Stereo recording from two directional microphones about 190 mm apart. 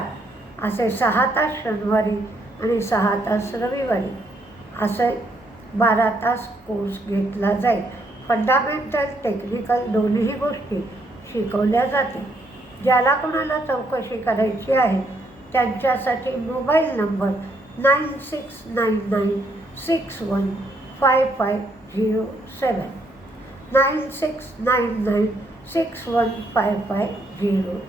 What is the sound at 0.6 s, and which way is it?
A woman's voice, 10° left (ahead or behind).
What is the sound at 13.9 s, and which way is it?
A woman's voice, 15° left (ahead or behind).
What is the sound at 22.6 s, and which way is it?
A woman's voice, 15° left (ahead or behind).